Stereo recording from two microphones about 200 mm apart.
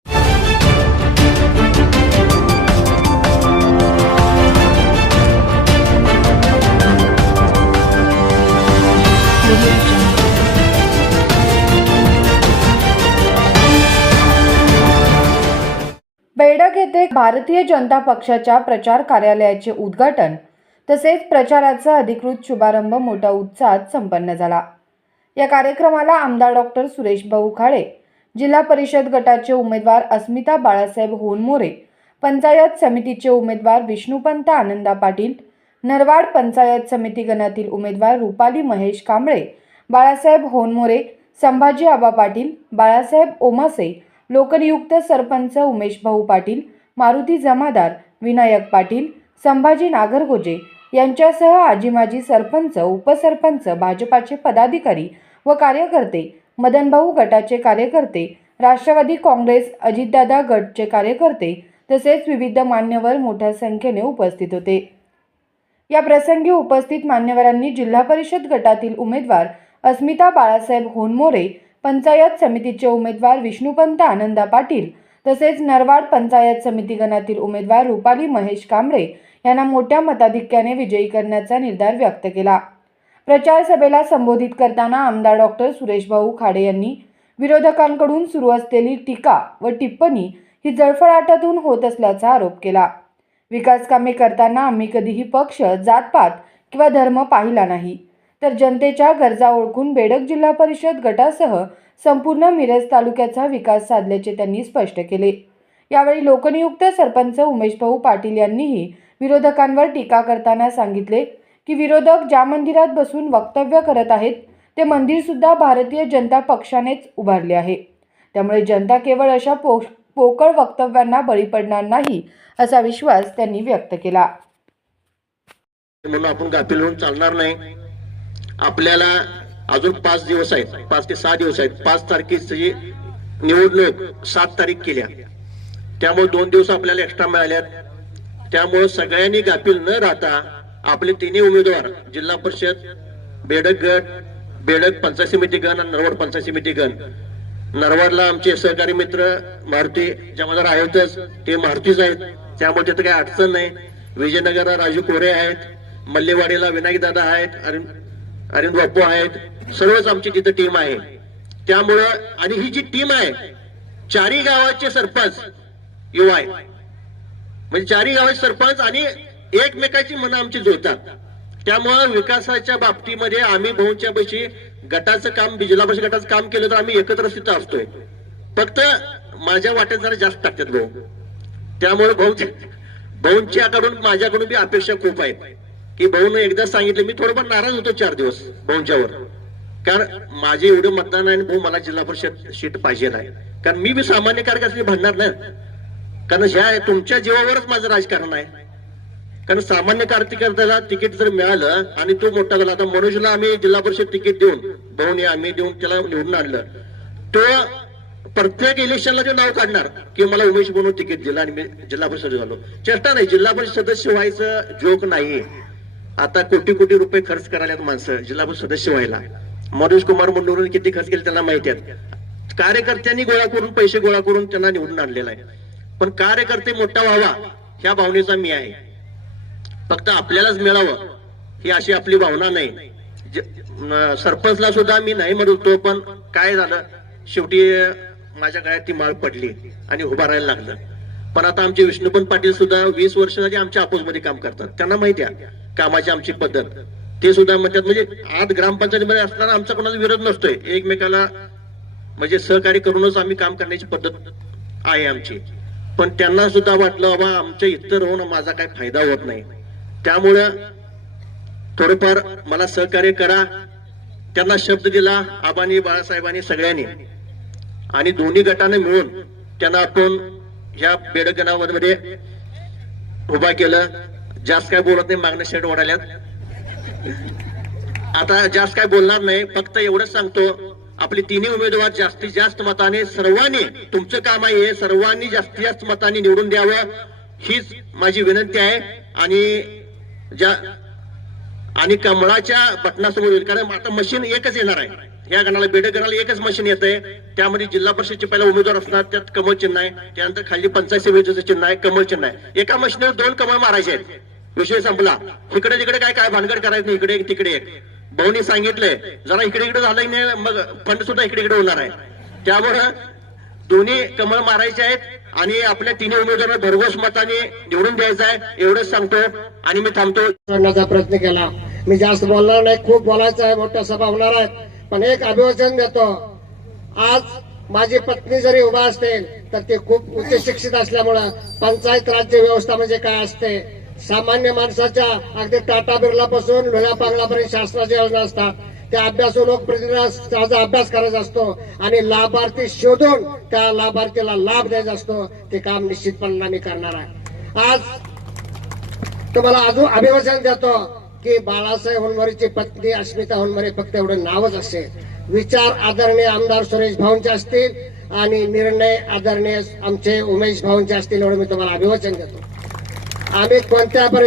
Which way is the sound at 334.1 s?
45° right (ahead or behind).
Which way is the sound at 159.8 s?
70° right (ahead or behind).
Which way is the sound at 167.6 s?
75° right (ahead or behind).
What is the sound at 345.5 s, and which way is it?
A man's voice, 50° right (ahead or behind).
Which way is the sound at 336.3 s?
50° right (ahead or behind).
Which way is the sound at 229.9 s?
75° right (ahead or behind).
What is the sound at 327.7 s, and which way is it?
A man's voice, 50° right (ahead or behind).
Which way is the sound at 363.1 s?
40° right (ahead or behind).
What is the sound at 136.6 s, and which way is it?
A man's voice, 75° right (ahead or behind).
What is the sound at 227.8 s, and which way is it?
A man's voice, 75° right (ahead or behind).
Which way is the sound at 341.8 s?
50° right (ahead or behind).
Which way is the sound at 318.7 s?
75° right (ahead or behind).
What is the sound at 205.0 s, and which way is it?
A man's voice, 75° right (ahead or behind).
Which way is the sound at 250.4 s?
75° right (ahead or behind).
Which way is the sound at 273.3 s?
75° right (ahead or behind).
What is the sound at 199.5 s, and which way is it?
A man's voice, 75° right (ahead or behind).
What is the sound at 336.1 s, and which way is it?
Speech, 25° right (ahead or behind).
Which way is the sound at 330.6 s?
50° right (ahead or behind).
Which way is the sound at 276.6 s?
45° right (ahead or behind).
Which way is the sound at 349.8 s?
45° right (ahead or behind).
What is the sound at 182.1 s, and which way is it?
A man's voice, 80° right.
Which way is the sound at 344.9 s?
25° right (ahead or behind).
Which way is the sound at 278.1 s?
80° right.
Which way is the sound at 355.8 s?
50° right (ahead or behind).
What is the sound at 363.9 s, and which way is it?
A man's voice, 50° right (ahead or behind).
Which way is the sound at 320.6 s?
50° right (ahead or behind).